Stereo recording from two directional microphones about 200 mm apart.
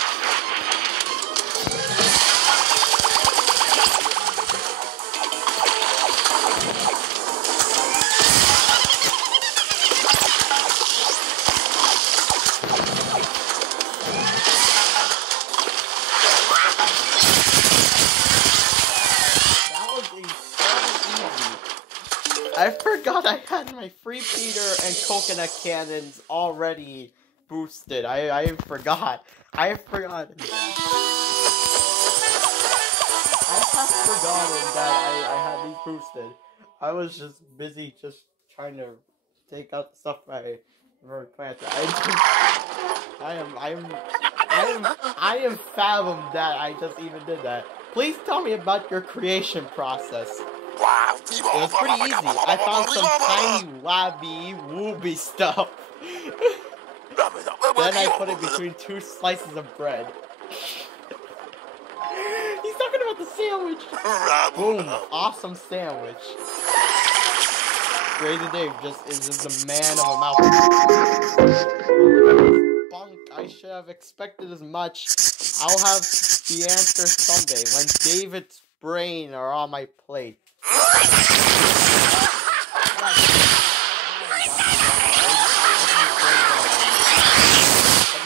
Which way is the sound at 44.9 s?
50° right (ahead or behind).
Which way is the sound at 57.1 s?
50° right (ahead or behind).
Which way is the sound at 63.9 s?
50° right (ahead or behind).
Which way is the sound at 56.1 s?
Centre (ahead or behind).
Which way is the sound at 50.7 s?
50° right (ahead or behind).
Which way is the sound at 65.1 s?
5° left (ahead or behind).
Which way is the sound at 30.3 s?
50° right (ahead or behind).